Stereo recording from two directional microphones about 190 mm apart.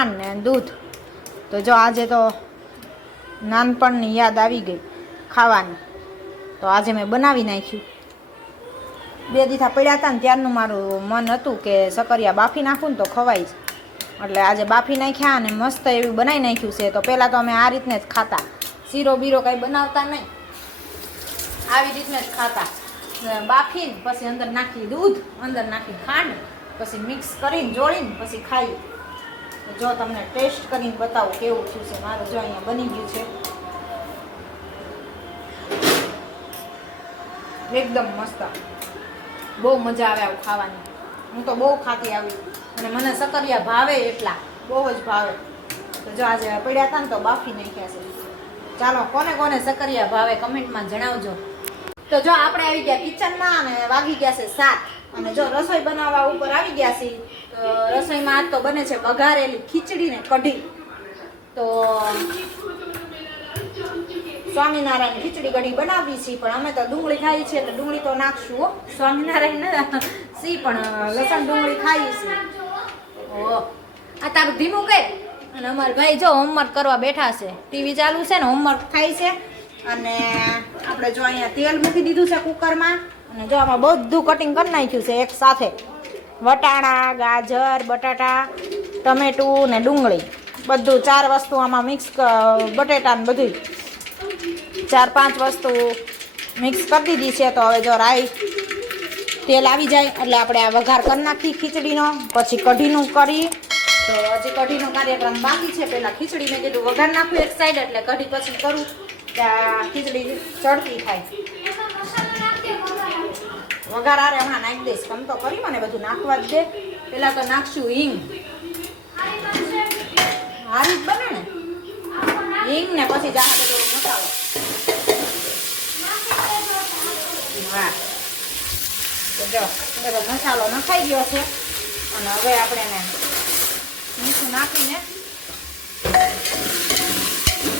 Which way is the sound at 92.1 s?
5° left (ahead or behind).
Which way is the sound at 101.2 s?
10° left (ahead or behind).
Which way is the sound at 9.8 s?
10° left (ahead or behind).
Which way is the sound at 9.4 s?
25° left (ahead or behind).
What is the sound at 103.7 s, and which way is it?
Bell, centre (ahead or behind).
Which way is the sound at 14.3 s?
Centre (ahead or behind).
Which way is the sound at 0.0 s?
Centre (ahead or behind).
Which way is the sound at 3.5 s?
5° right (ahead or behind).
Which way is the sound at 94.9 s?
5° left (ahead or behind).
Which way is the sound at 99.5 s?
25° left (ahead or behind).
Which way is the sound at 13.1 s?
Centre (ahead or behind).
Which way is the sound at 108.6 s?
10° left (ahead or behind).